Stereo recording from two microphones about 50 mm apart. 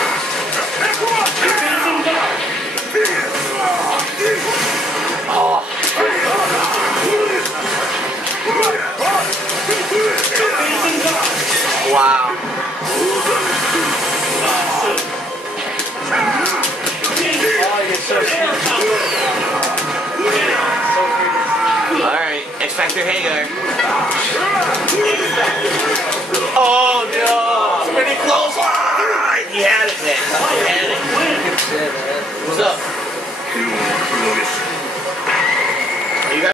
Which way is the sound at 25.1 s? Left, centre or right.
Centre.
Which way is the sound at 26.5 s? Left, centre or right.
Right.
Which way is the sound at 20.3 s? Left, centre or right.
Centre.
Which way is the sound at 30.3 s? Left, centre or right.
Centre.